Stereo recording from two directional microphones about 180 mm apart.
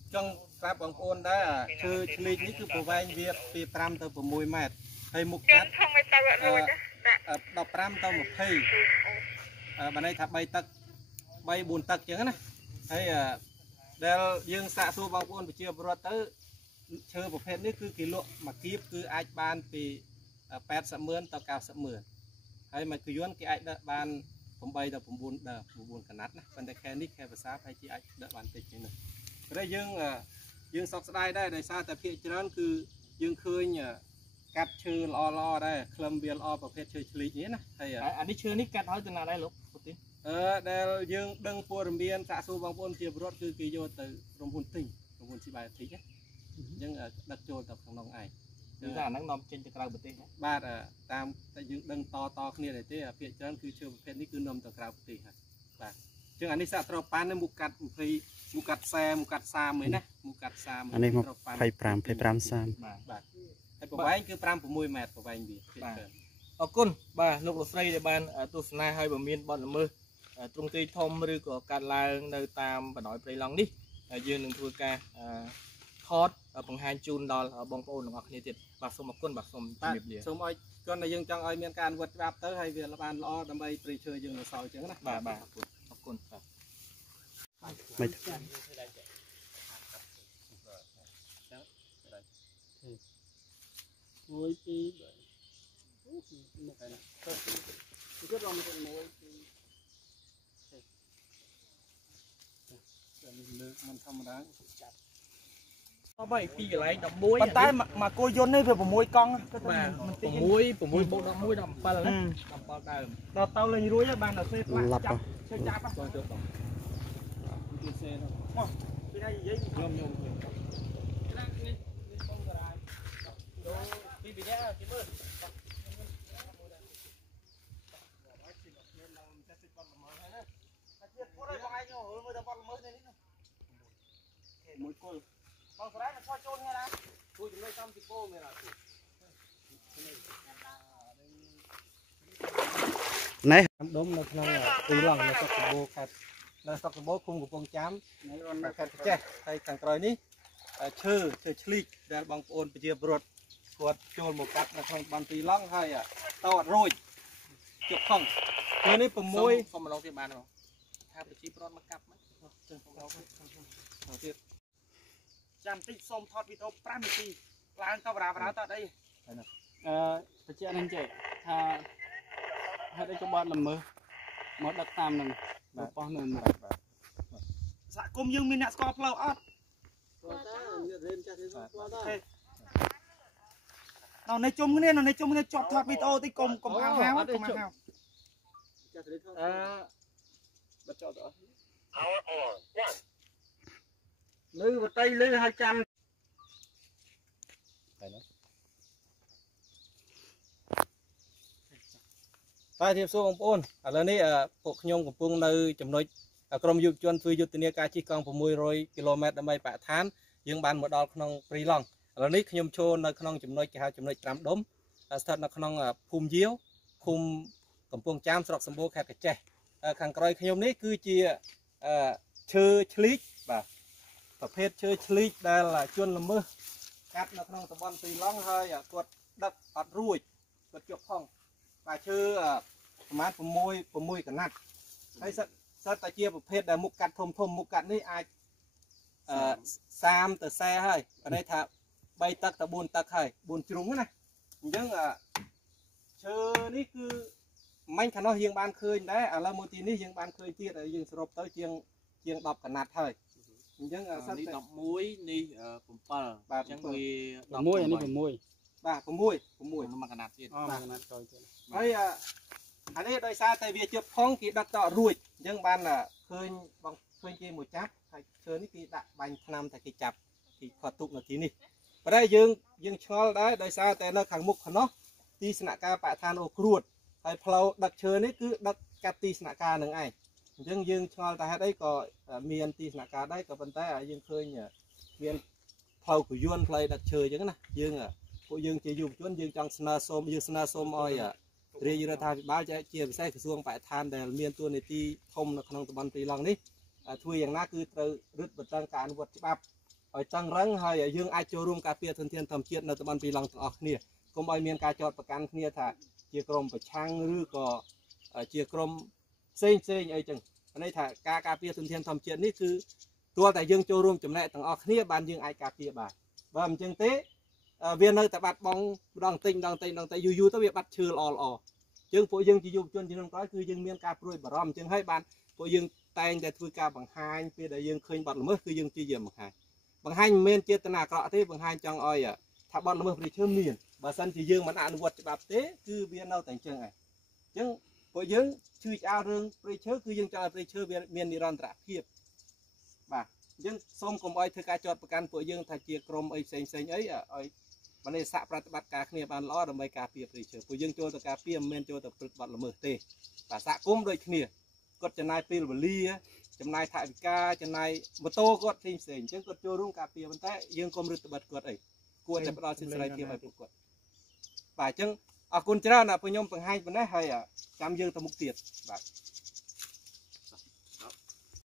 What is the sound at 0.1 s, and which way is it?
Speech, 5° left (ahead or behind).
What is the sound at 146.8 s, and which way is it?
Speech, centre (ahead or behind).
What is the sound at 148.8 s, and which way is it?
Speech, 10° left (ahead or behind).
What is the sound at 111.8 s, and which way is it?
Speech, 35° left (ahead or behind).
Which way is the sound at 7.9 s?
60° right (ahead or behind).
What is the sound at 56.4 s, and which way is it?
Speech, 5° left (ahead or behind).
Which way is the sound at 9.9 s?
Centre (ahead or behind).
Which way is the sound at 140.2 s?
5° right (ahead or behind).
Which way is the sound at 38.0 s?
10° right (ahead or behind).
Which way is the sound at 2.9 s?
Centre (ahead or behind).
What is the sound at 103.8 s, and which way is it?
Speech, 5° right (ahead or behind).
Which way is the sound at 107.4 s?
5° left (ahead or behind).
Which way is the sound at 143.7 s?
50° left (ahead or behind).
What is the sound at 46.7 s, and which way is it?
Speech, 5° left (ahead or behind).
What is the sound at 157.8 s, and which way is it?
Speech, 35° right (ahead or behind).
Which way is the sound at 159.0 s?
15° right (ahead or behind).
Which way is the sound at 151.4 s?
15° right (ahead or behind).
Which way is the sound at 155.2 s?
30° right (ahead or behind).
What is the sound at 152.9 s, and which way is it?
Speech, 55° right (ahead or behind).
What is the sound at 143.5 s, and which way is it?
Speech, 5° right (ahead or behind).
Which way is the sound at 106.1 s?
15° left (ahead or behind).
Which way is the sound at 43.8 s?
10° right (ahead or behind).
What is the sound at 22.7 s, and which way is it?
Speech, 5° left (ahead or behind).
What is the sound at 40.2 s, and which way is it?
Speech, 5° left (ahead or behind).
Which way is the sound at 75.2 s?
15° right (ahead or behind).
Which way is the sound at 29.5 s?
10° left (ahead or behind).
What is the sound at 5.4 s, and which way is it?
Speech, 65° right (ahead or behind).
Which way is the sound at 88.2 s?
5° left (ahead or behind).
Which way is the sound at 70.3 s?
10° right (ahead or behind).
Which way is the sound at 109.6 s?
50° left (ahead or behind).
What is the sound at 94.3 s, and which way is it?
Speech, 60° left (ahead or behind).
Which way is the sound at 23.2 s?
5° left (ahead or behind).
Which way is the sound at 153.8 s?
45° right (ahead or behind).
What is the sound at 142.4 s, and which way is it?
Boat, 5° left (ahead or behind).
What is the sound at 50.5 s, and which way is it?
Speech, 5° left (ahead or behind).